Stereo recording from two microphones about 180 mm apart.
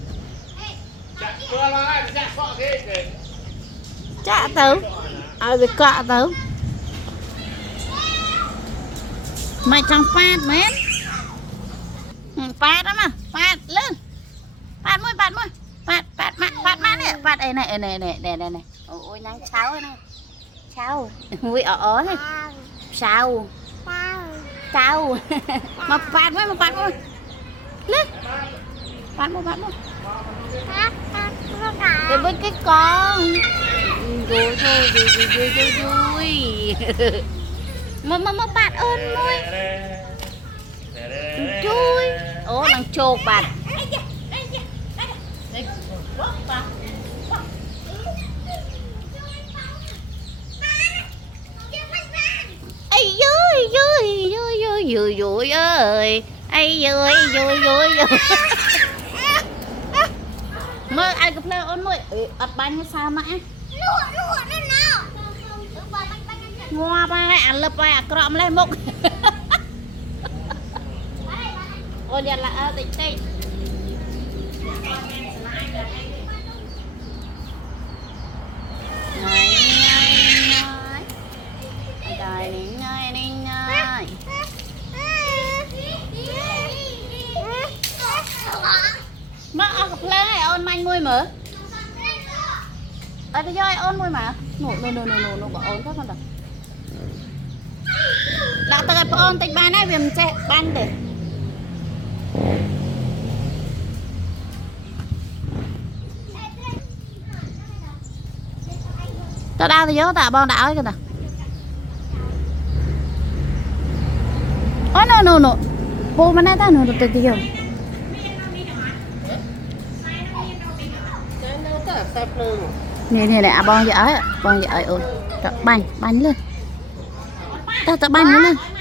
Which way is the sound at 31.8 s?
10° left (ahead or behind).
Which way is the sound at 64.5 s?
45° left (ahead or behind).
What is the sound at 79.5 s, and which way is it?
Music, 70° left (ahead or behind).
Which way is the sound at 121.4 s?
55° left (ahead or behind).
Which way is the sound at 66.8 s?
15° right (ahead or behind).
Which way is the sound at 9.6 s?
75° left (ahead or behind).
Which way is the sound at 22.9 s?
15° right (ahead or behind).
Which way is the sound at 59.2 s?
5° left (ahead or behind).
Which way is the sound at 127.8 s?
20° left (ahead or behind).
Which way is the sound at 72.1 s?
25° right (ahead or behind).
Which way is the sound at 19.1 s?
15° right (ahead or behind).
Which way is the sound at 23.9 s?
15° left (ahead or behind).